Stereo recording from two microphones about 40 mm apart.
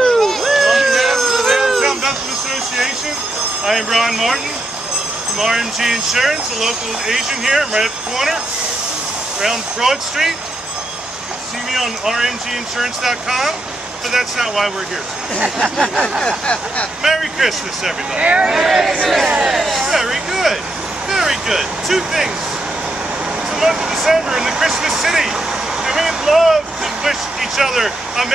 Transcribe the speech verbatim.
On behalf of the Downtown Bethel Association, I am Ron Martin from R M G Insurance, a local agent here. I'm right at the corner, around Broad Street. You can see me on R M G insurance dot com, but that's not why we're here today. Merry Christmas, everybody. Merry Christmas. Very good. Very good. Two things. It's the month of December in the Christmas city, and we love to wish each other a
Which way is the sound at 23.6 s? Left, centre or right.
Centre.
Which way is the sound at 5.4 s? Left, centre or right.
Centre.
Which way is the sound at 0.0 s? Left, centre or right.
Centre.